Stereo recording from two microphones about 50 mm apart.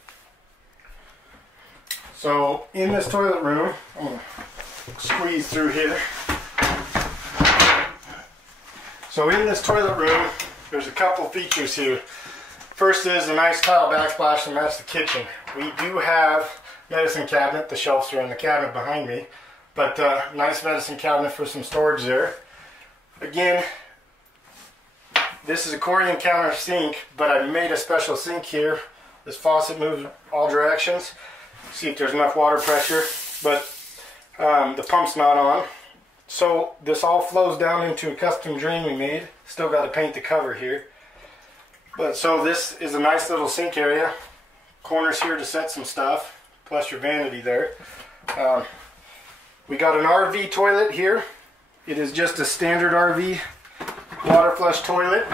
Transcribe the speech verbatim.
So in this toilet room, I'm going to squeeze through here. So in this toilet room, there's a couple features here. First is a nice tile backsplash to match the kitchen. We do have medicine cabinet. The shelves are in the cabinet behind me. But uh, nice medicine cabinet for some storage there. Again, this is a Corian counter sink, but I made a special sink here. This faucet moves all directions. See if there's enough water pressure, but um, the pump's not on. So this all flows down into a custom drain we made. Still got to paint the cover here. But so this is a nice little sink area. Corners here to set some stuff, plus your vanity there. Um, we got an R V toilet here. It is just a standard R V water flush toilet.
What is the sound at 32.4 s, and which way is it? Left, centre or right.
Speech, centre.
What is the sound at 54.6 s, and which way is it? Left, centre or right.
Speech, right.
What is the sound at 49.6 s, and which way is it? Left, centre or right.
Speech, centre.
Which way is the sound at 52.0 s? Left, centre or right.
Centre.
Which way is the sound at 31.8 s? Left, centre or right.
Centre.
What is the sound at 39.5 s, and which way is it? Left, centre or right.
Speech, centre.